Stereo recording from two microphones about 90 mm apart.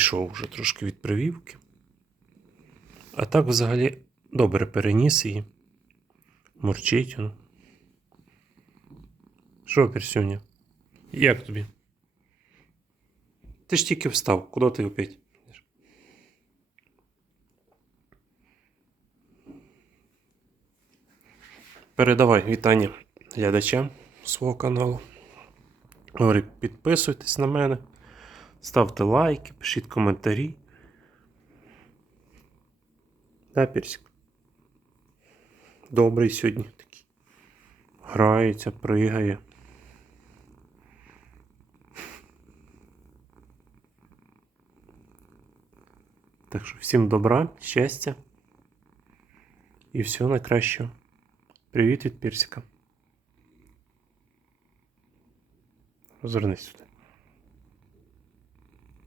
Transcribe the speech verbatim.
відійшов вже трошки від прививки. А так взагалі добре переніс її. Мурчить він. Що, Персюня? Як тобі? Ти ж тільки встав. Куди ти опять? Передавай вітання глядачам свого каналу. Говори, підписуйтесь на мене, ставте лайки, пишіть коментарі. Да, Персик? Добрий сьогодні такий. Грається, пригає. Так що всім добра, щастя і всього найкращого. Привіт від Персика. Розвернись сюди.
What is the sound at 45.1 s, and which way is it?
Purr, 15° left (ahead or behind).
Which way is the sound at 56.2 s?
30° right (ahead or behind).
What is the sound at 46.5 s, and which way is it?
Speech, 15° right (ahead or behind).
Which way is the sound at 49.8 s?
20° right (ahead or behind).